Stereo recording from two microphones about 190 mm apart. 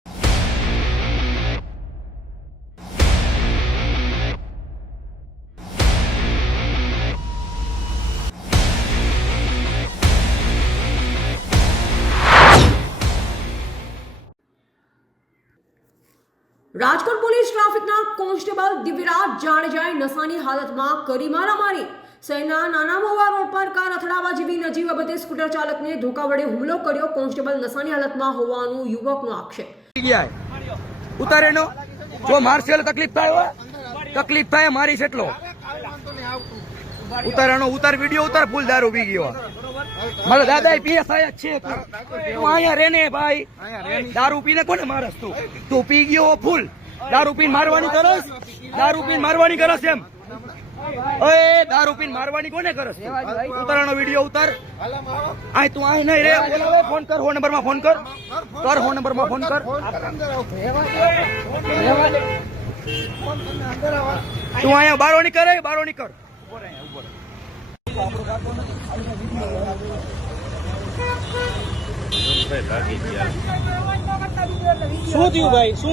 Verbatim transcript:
Rajkot police ટ્રાફિકના constable Divyaraj જાડેજાએ નશાની હાલતમાં કરી મારામારી। શહેરના નાના મોવા રોડ પર કાર અથડાવા જેવી નજીવ બાબતે સ્કૂટર ચાલકને ધોકા વડે હુમલો કર્યો। કોન્સ્ટેબલ નશાની હાલતમાં હોવાનું યુવકનો આક્ષેપ। ઉતારેનો જો માર્શલ તકલીફ થાય તકલીફ થાય મારી એટલો ઉતારાનો ઉતાર વિડિયો ઉતાર ફૂલ દારૂ પી ગયો મારા દાદા પીએસઆઈ છે તું અહીંયા રેને ભાઈ દારૂ પીને કોને મારસ તું તું પી ગયો ફૂલ દારૂ પીને મારવાની કરસ દારૂ પીને મારવાની કરસ એમ ઓય દારૂ પીને મારવાની કોને કરસ ઉતારાનો વિડિયો ઉતાર આ તું અહીં નહીં રે બોલાવે ફોન કર હો નંબર માં ફોન કર કર હો નંબર માં ફોન કર તું અહીંયા બારો ની કરે બારો ની કર શું થયું ભાઈ? શું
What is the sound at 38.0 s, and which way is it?
Speech, centre (ahead or behind).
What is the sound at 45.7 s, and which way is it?
Speech, 30° right (ahead or behind).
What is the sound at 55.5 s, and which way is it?
Speech, 10° right (ahead or behind).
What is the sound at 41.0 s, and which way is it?
Speech, 45° right (ahead or behind).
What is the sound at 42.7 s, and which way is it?
Speech, 15° left (ahead or behind).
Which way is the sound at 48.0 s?
30° right (ahead or behind).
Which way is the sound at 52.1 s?
10° right (ahead or behind).